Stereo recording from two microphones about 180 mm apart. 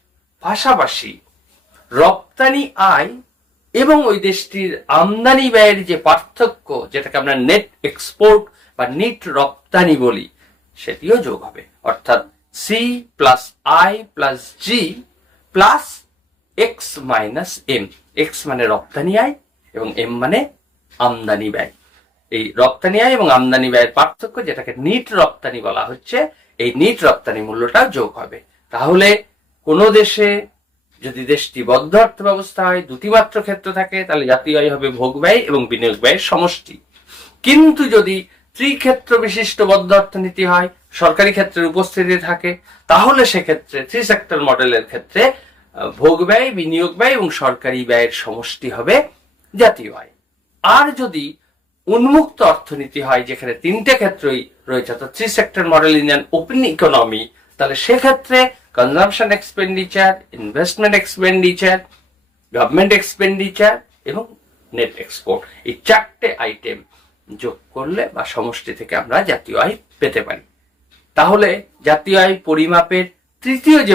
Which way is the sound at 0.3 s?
5° right (ahead or behind).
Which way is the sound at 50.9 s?
Centre (ahead or behind).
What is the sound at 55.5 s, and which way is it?
Speech, 5° left (ahead or behind).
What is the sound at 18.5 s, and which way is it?
Speech, centre (ahead or behind).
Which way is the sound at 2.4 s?
5° left (ahead or behind).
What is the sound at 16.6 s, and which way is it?
Speech, centre (ahead or behind).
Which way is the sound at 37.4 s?
Centre (ahead or behind).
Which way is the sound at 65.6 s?
5° left (ahead or behind).